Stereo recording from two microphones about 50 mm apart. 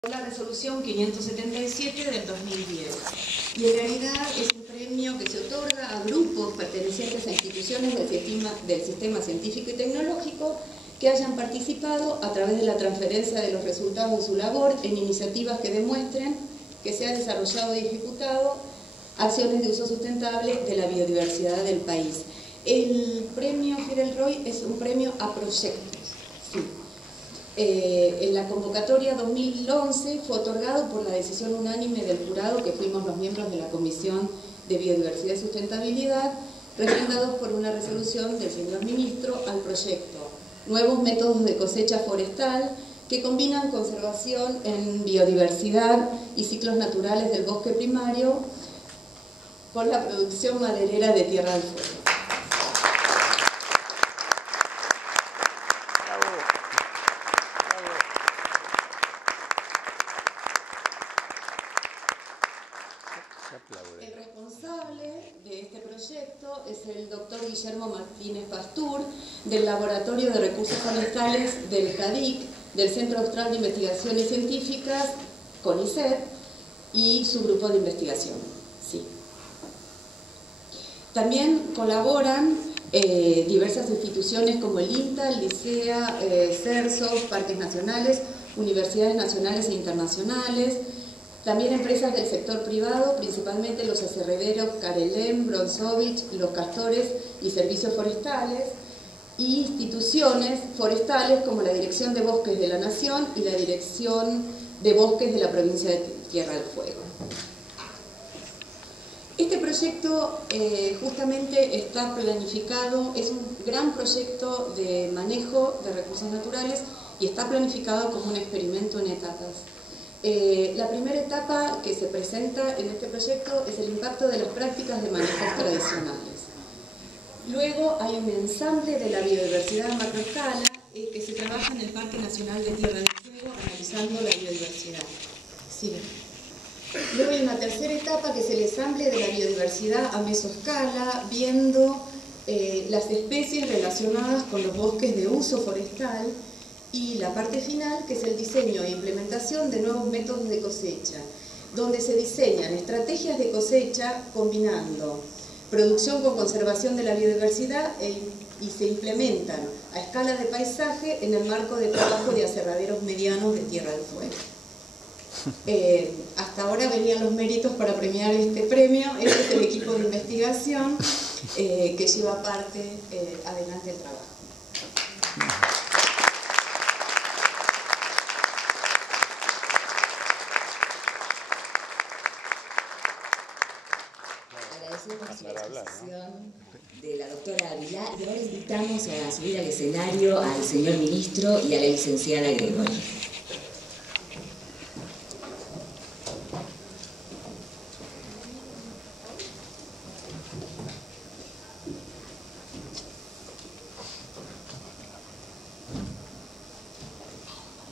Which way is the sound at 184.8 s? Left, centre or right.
Centre.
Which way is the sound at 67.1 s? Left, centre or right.
Centre.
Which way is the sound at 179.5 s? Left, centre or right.
Centre.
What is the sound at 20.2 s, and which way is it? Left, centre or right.
A woman's voice, centre.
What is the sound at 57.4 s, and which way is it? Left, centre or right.
Applause, centre.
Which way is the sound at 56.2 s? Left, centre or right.
Centre.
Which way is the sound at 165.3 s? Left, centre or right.
Centre.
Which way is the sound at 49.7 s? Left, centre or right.
Centre.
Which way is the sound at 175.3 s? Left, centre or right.
Centre.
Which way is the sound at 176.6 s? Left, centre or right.
Left.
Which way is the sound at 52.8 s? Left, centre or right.
Right.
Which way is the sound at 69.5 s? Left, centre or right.
Centre.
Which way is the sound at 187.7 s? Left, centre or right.
Centre.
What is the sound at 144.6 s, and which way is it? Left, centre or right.
A woman's voice, centre.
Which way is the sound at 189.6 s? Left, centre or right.
Centre.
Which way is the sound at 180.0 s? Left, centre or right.
Left.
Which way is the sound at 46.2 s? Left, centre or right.
Centre.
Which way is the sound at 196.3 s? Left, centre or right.
Centre.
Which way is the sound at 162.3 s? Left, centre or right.
Centre.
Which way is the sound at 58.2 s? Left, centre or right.
Right.